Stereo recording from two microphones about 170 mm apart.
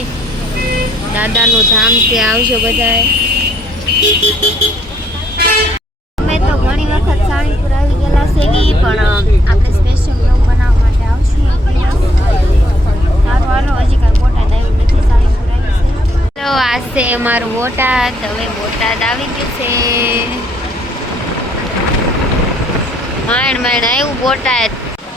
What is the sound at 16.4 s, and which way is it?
Speech, centre (ahead or behind).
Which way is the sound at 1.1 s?
5° right (ahead or behind).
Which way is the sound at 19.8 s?
20° right (ahead or behind).